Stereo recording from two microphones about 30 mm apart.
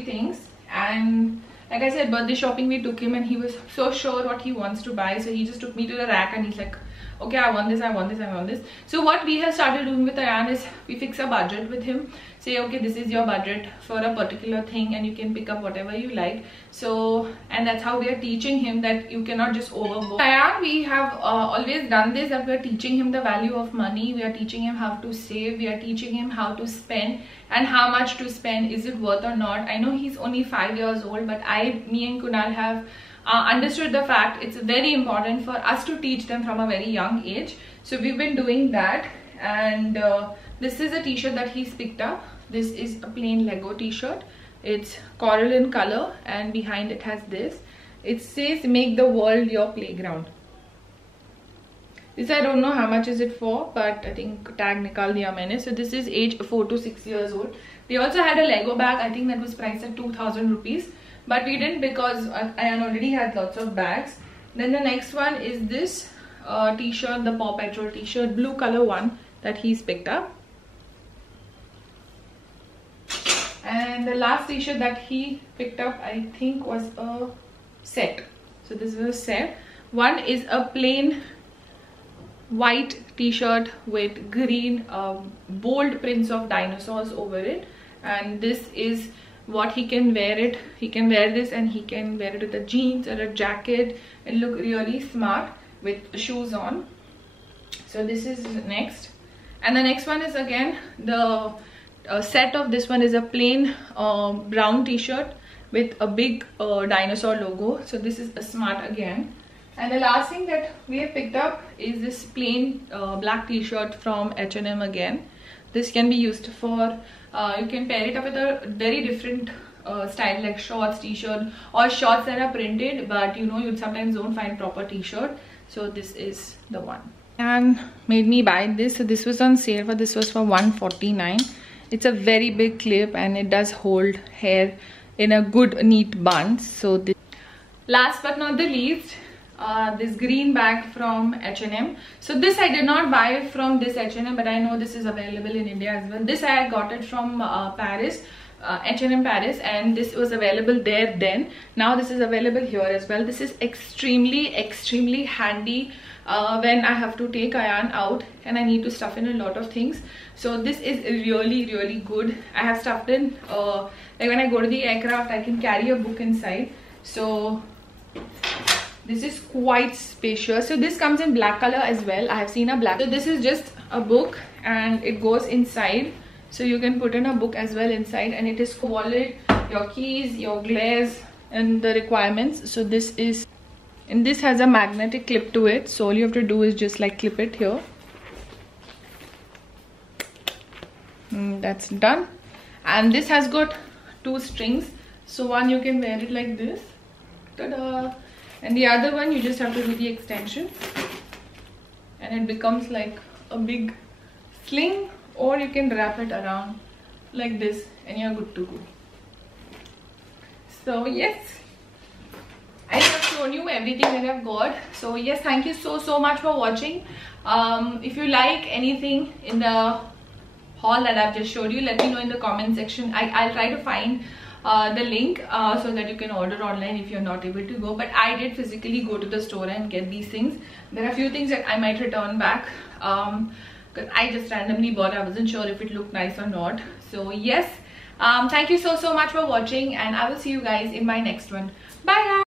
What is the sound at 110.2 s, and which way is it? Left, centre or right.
A woman's voice, centre.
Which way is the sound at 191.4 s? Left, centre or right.
Left.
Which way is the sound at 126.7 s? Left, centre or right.
Right.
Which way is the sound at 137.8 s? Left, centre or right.
Centre.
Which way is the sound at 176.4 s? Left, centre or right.
Centre.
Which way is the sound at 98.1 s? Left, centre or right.
Centre.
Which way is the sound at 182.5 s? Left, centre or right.
Left.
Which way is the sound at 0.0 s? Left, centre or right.
Centre.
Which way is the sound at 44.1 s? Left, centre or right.
Centre.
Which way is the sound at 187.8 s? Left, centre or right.
Centre.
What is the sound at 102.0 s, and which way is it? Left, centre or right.
A woman's voice, centre.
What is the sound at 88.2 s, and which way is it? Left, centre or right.
A woman's voice, centre.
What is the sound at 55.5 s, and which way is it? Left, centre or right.
A woman's voice, right.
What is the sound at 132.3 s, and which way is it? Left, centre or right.
A woman's voice, left.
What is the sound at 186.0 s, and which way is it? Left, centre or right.
A woman's voice, left.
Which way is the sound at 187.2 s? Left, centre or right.
Left.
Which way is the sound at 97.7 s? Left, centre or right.
Centre.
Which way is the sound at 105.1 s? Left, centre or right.
Centre.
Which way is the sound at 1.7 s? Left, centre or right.
Centre.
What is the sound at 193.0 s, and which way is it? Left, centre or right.
A woman's voice, centre.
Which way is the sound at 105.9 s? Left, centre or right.
Centre.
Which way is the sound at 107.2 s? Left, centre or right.
Centre.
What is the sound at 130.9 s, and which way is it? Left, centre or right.
Speech, left.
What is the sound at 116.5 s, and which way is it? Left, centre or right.
A woman's voice, centre.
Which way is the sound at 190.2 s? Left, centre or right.
Left.